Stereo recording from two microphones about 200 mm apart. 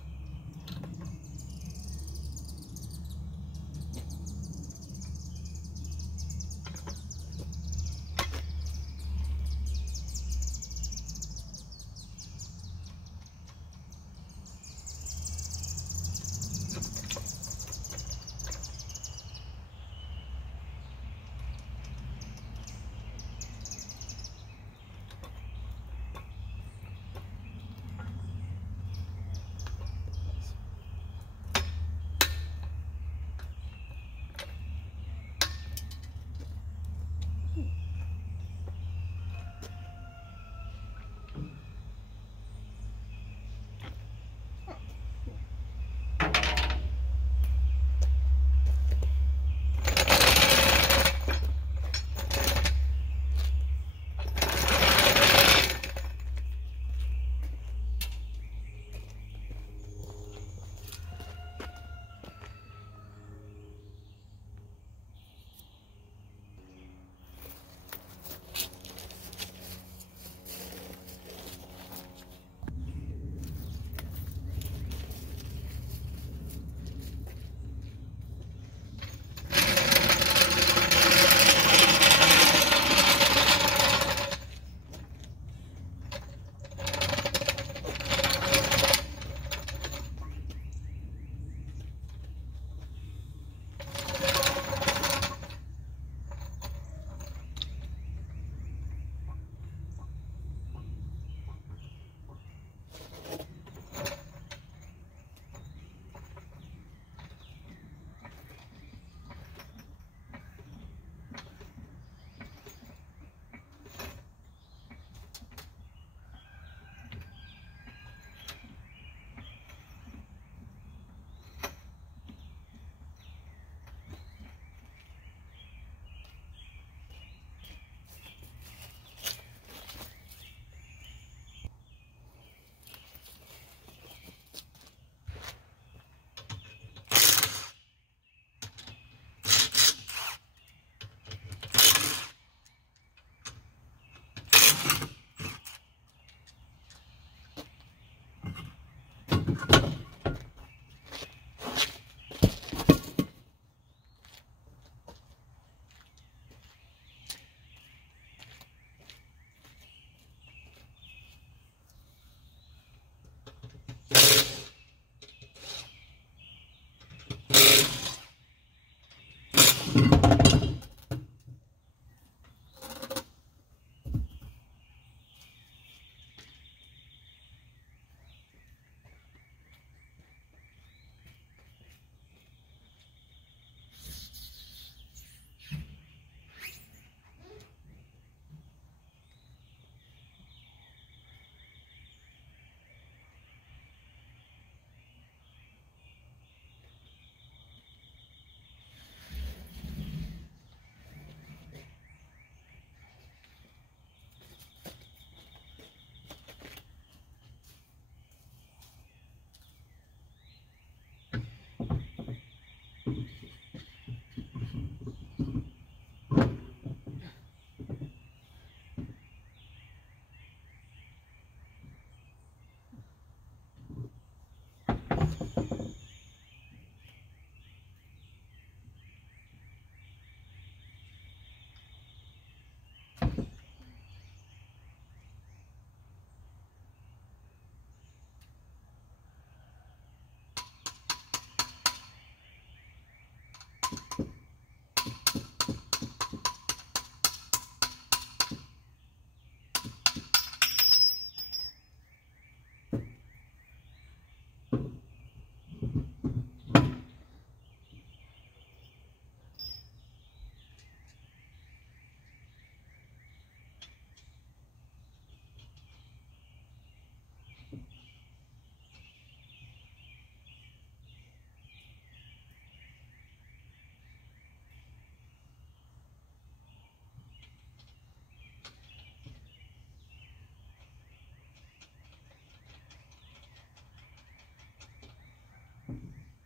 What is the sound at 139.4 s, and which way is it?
Rub, 10° right (ahead or behind).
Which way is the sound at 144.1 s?
10° right (ahead or behind).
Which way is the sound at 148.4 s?
15° right (ahead or behind).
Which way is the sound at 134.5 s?
20° right (ahead or behind).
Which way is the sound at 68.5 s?
30° right (ahead or behind).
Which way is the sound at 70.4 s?
45° right (ahead or behind).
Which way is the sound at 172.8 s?
10° right (ahead or behind).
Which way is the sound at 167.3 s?
10° right (ahead or behind).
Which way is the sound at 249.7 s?
10° right (ahead or behind).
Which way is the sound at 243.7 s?
10° right (ahead or behind).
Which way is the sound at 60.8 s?
25° right (ahead or behind).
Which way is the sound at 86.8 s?
25° right (ahead or behind).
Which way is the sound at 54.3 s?
10° left (ahead or behind).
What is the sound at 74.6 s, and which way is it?
Clip-clop, 30° right (ahead or behind).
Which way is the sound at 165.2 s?
10° right (ahead or behind).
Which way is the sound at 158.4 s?
30° right (ahead or behind).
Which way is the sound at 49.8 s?
Centre (ahead or behind).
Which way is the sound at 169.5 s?
10° right (ahead or behind).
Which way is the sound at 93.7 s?
20° right (ahead or behind).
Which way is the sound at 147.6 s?
20° right (ahead or behind).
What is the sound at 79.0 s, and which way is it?
Sewing machine, 45° right (ahead or behind).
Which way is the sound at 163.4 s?
10° right (ahead or behind).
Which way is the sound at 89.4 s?
25° right (ahead or behind).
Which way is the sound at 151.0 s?
20° right (ahead or behind).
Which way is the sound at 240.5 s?
10° right (ahead or behind).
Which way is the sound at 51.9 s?
10° left (ahead or behind).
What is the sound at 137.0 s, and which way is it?
Mechanisms, 15° right (ahead or behind).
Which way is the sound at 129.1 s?
35° right (ahead or behind).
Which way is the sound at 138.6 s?
10° right (ahead or behind).